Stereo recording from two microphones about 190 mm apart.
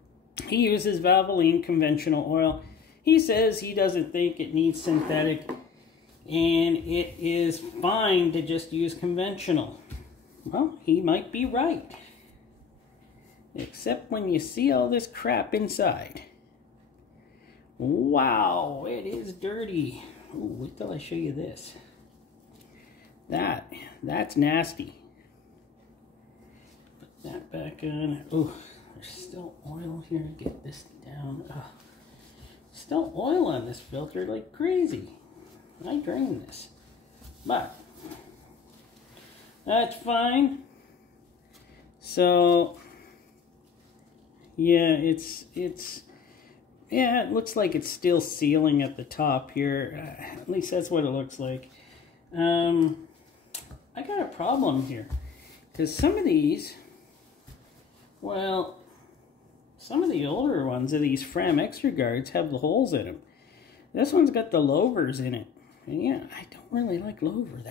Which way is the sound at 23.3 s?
55° left (ahead or behind).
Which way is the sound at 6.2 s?
30° left (ahead or behind).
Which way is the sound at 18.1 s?
50° left (ahead or behind).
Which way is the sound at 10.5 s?
50° left (ahead or behind).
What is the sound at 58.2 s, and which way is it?
Speech, 30° left (ahead or behind).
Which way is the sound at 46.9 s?
50° left (ahead or behind).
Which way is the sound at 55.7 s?
55° left (ahead or behind).